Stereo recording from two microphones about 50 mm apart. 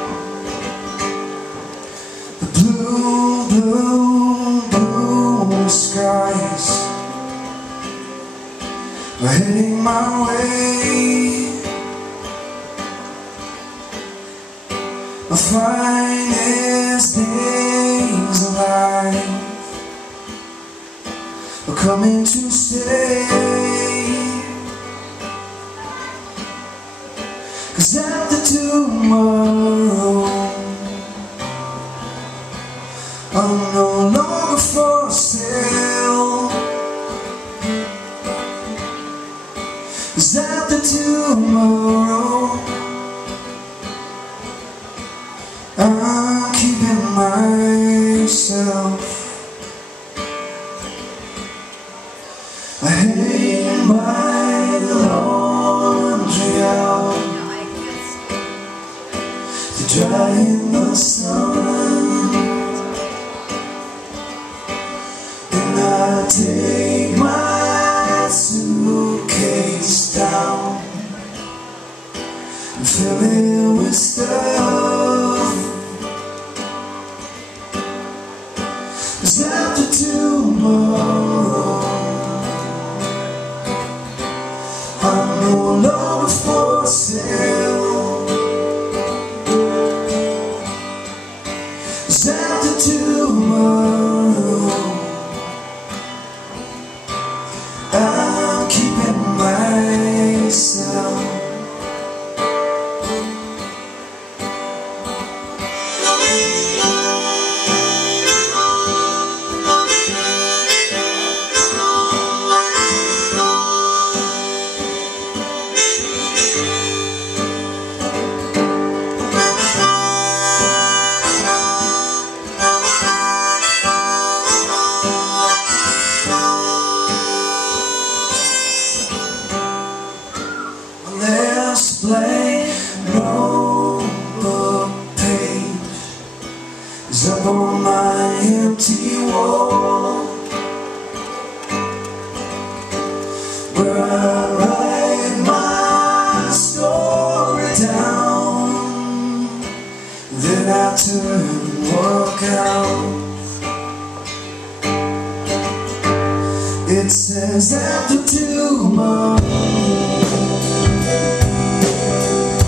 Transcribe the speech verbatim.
Blue, blue, blue skies are heading my way. My finest days alive are coming to stay, 'cause after tomorrow I'm no longer for sale. 'Cause after tomorrow I'm keeping myself. I hang by the laundry out to dry in the sun, and I take my suitcase down and fill it with stuff. 'Cause after tomorrow I'm no longer for sale. 'Cause after tomorrow I'm keeping myself. Last blank notebook page is up on my empty wall, where I write my story down, then I turn and walk out. It says after tomorrow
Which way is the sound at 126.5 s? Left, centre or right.
Right.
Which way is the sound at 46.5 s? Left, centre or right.
Centre.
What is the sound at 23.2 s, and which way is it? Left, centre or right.
Music, centre.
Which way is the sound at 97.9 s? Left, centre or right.
Centre.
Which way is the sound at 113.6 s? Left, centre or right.
Right.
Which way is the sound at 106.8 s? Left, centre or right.
Centre.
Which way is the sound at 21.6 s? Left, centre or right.
Centre.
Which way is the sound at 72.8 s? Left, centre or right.
Centre.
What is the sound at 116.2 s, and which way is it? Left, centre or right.
Music, centre.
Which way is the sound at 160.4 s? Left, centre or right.
Centre.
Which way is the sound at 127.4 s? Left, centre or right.
Centre.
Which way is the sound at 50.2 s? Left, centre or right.
Centre.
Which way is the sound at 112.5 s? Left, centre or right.
Centre.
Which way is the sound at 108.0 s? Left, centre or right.
Centre.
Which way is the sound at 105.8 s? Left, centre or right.
Centre.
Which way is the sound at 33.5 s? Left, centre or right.
Centre.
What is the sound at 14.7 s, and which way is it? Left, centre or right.
Music, centre.